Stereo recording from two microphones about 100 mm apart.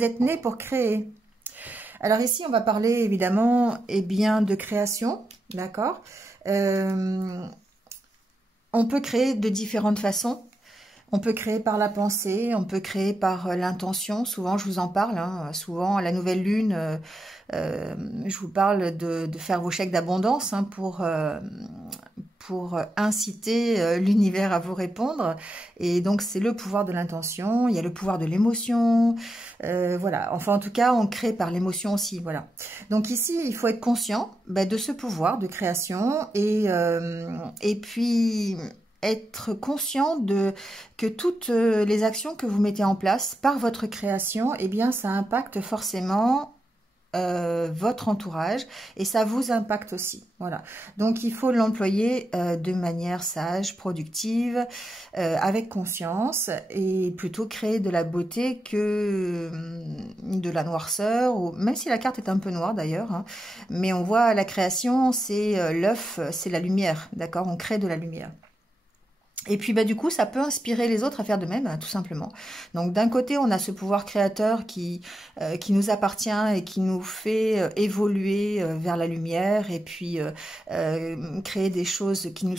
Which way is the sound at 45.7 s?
Centre (ahead or behind).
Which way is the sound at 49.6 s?
20° right (ahead or behind).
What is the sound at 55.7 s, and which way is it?
Speech, 25° right (ahead or behind).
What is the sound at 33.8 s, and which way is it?
Speech, centre (ahead or behind).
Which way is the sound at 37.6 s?
Centre (ahead or behind).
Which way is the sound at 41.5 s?
10° left (ahead or behind).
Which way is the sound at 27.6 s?
Centre (ahead or behind).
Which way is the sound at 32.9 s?
25° right (ahead or behind).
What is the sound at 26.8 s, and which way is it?
Speech, 25° right (ahead or behind).